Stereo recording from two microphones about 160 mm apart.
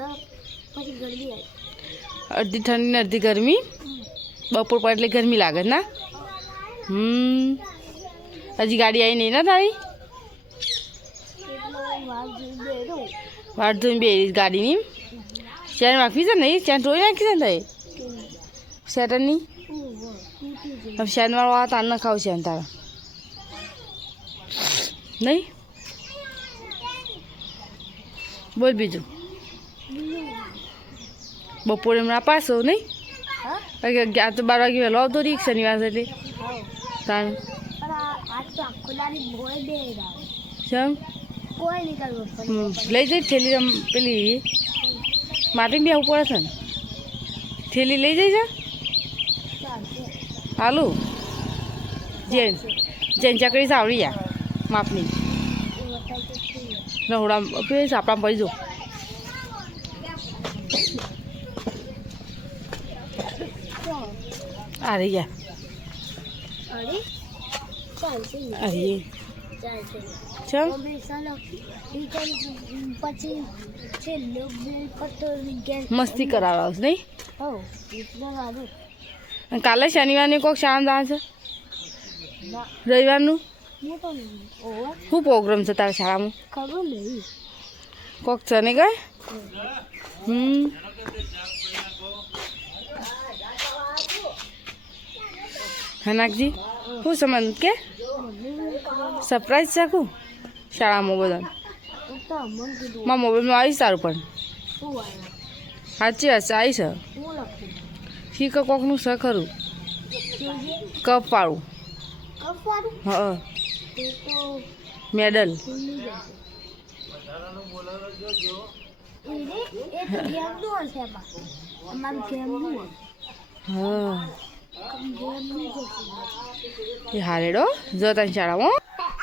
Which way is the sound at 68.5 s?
35° right (ahead or behind).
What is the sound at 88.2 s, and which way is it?
Speech, centre (ahead or behind).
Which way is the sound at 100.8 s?
10° right (ahead or behind).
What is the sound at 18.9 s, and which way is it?
Speech, 20° right (ahead or behind).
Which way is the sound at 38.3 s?
20° right (ahead or behind).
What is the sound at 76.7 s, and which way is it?
Speech, 5° right (ahead or behind).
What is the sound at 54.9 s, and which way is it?
Motorcycle, 25° left (ahead or behind).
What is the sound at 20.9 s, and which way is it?
Speech, 15° right (ahead or behind).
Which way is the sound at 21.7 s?
25° right (ahead or behind).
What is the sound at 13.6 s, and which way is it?
Speech, 10° right (ahead or behind).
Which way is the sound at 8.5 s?
Centre (ahead or behind).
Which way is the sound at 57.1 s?
Centre (ahead or behind).